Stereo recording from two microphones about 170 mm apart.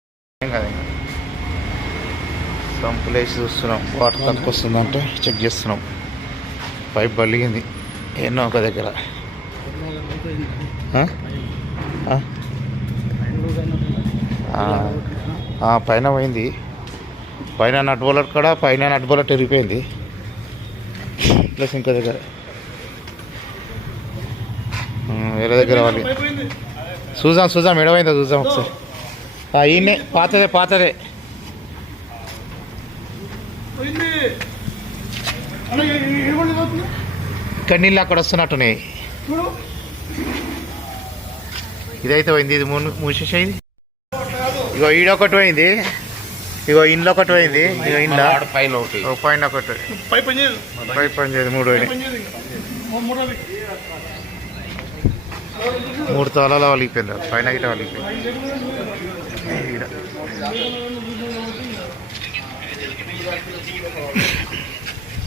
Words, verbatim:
సంపులు వేసి చూస్తున్నాం, వాటర్ తక్కువ వస్తుందంటే చెక్ చేస్తున్నాం. పైప్ బలిగింది ఎన్నో ఒక దగ్గర. పైన పోయింది, పైన నట్ బోలట్ కూడా పైన నట్ బోలట్ ఎరిగిపోయింది. ప్లస్ ఇంకో దగ్గర వేరే దగ్గర వాళ్ళు చూద్దాం చూద్దాం ఎడవైందో చూద్దాం ఒకసారి. ఈయనే పాతదే పాతదే ఇక్కడ నీళ్ళు అక్కడ వస్తున్నట్టున్నాయి. ఇదైతే పోయింది, ఇది మూసేసేది. ఇగో ఈడొకటి పోయింది, ఇగో ఇంట్లో ఒకటి పోయింది, ఇగో ఇంట్లో పైన పైన ఒకటి పైప్ పని చేయదు. మూడు మూడు తోలాల వలిగిపోయింది, పైన గిట్ట వలిగిపోయింది. ఈడ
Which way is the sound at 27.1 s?
30° left (ahead or behind).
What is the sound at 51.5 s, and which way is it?
Speech, 35° left (ahead or behind).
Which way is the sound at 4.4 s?
65° left (ahead or behind).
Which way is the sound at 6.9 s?
20° left (ahead or behind).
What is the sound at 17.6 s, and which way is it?
A man's voice, 5° left (ahead or behind).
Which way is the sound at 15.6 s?
20° left (ahead or behind).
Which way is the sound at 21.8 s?
50° left (ahead or behind).